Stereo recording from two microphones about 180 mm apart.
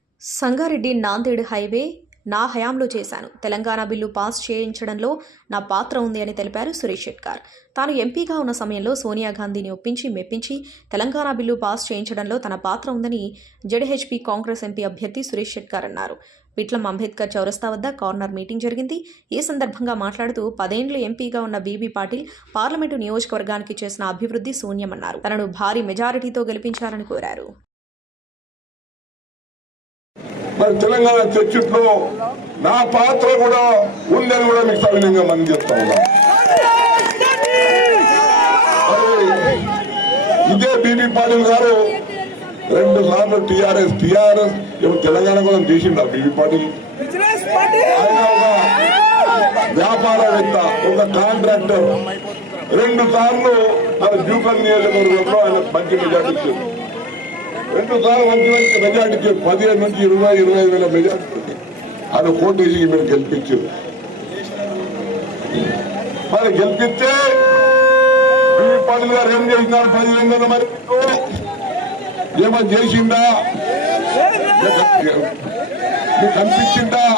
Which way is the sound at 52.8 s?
90° right.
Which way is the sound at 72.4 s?
90° right.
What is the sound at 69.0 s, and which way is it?
A man's voice, 90° right.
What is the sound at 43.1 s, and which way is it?
A man's voice, 90° right.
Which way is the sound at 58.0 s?
90° right.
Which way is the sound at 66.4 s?
90° right.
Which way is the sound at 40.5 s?
90° right.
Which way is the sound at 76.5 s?
50° right (ahead or behind).